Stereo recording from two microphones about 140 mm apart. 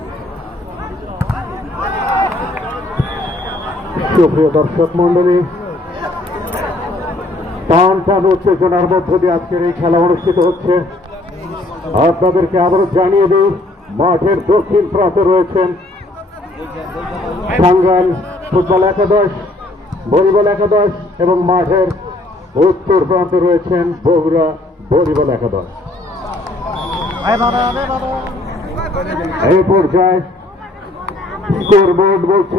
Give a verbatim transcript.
প্রিয় দর্শক মন্ডলী, টান টান উত্তেজনার মধ্য দিয়ে আজকের এই খেলা অনুষ্ঠিত হচ্ছে। আপনাদেরকে আবারও জানিয়ে দিই, মাঠের দক্ষিণ প্রান্তে রয়েছেন টাঙ্গাইল ফুটবল একাদশ, ভলিবল একাদশ এবং মাঠের উত্তর প্রান্তে রয়েছেন বগুড়া ভলিবল একাদশ। এই পর্যায়ে স্কোরবোর্ড বলছে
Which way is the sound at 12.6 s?
30° right (ahead or behind).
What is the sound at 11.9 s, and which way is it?
A man's voice, 40° right (ahead or behind).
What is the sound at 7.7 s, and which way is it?
Speech, 35° right (ahead or behind).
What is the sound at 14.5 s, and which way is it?
A man's voice, 45° right (ahead or behind).